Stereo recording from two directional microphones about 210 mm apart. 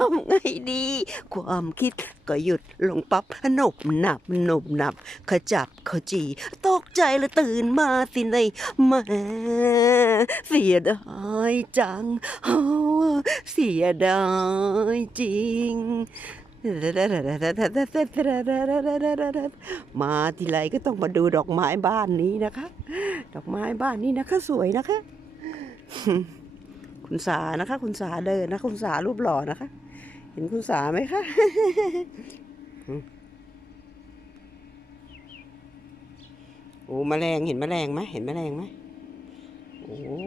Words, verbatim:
เอาไงดีความคิดก็หยุดลงปั๊บหนบหนับหนบหนับขจับขจีตกใจเลยตื่นมาสิในแม่เสียดายจังเสียดายจริงมาทีไรก็ต้องมาดูดอกไม้บ้านนี้นะคะดอกไม้บ้านนี้นะคะสวยนะคะคุณสานะคะคุณสาเดินนะคุณสารูปหล่อนะคะเห็นคุณสาไหมคะโอ้แมลงเห็นแมลงไหมเห็นแมลงไหมโอ้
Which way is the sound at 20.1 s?
10° right (ahead or behind).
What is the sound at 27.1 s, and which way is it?
Speech, centre (ahead or behind).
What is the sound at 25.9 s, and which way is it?
Gasp, 20° right (ahead or behind).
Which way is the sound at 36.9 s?
Centre (ahead or behind).